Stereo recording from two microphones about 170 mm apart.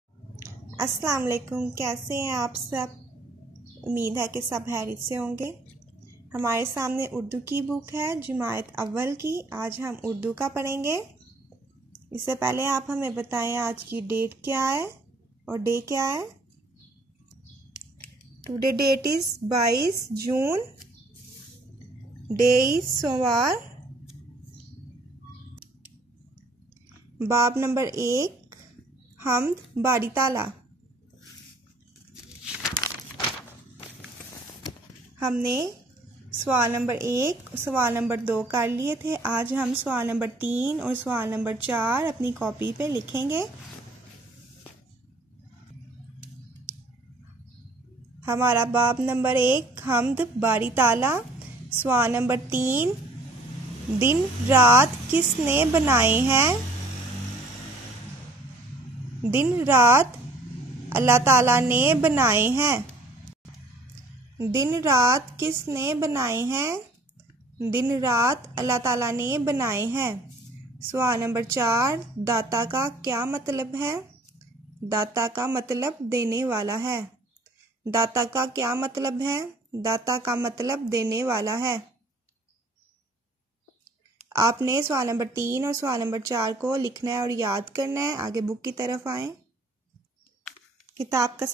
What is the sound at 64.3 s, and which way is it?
A woman's voice, 15° right (ahead or behind).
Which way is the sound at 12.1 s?
15° right (ahead or behind).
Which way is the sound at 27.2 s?
15° right (ahead or behind).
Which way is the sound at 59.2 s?
10° right (ahead or behind).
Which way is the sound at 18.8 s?
65° right (ahead or behind).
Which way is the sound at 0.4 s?
20° right (ahead or behind).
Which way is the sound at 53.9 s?
15° right (ahead or behind).